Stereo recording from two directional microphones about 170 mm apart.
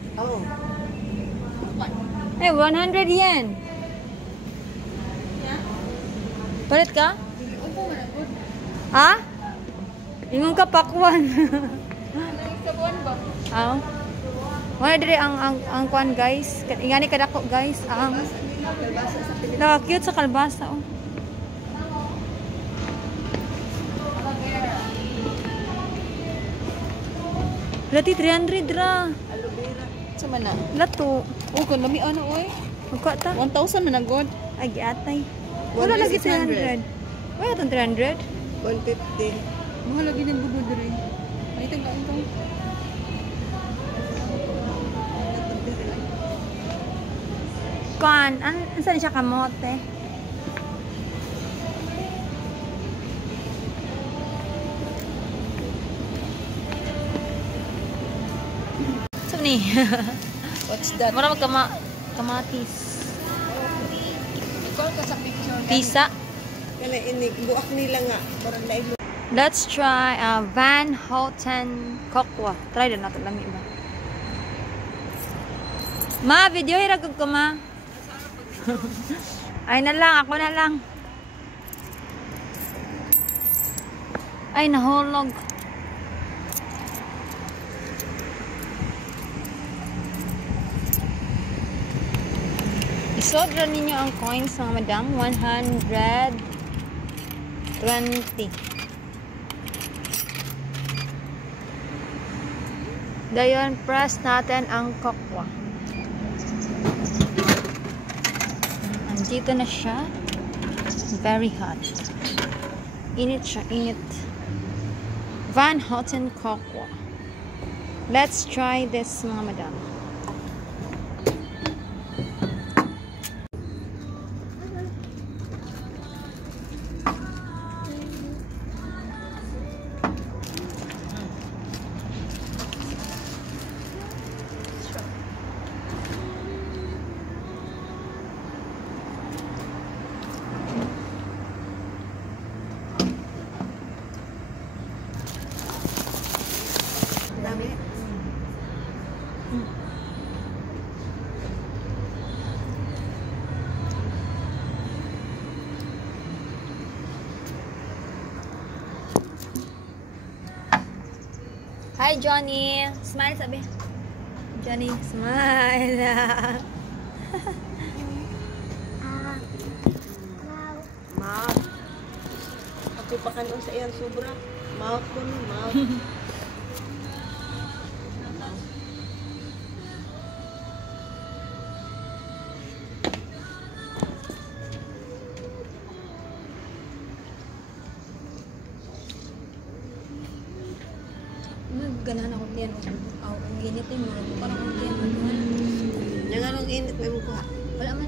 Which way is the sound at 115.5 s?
Centre (ahead or behind).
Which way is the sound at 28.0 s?
5° right (ahead or behind).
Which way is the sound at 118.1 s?
5° right (ahead or behind).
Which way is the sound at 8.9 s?
15° right (ahead or behind).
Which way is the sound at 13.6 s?
5° right (ahead or behind).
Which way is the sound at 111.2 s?
Centre (ahead or behind).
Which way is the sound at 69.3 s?
5° right (ahead or behind).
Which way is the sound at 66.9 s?
50° left (ahead or behind).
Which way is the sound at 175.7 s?
30° right (ahead or behind).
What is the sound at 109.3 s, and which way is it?
Speech, centre (ahead or behind).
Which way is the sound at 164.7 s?
55° right (ahead or behind).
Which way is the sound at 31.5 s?
45° right (ahead or behind).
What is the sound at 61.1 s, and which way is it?
Speech, 5° right (ahead or behind).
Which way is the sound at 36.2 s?
60° right (ahead or behind).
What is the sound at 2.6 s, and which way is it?
A woman's voice, 5° right (ahead or behind).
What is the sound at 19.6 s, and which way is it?
A woman's voice, 10° right (ahead or behind).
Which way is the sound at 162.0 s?
20° right (ahead or behind).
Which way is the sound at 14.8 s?
10° right (ahead or behind).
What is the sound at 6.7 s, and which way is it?
A woman's voice, 25° right (ahead or behind).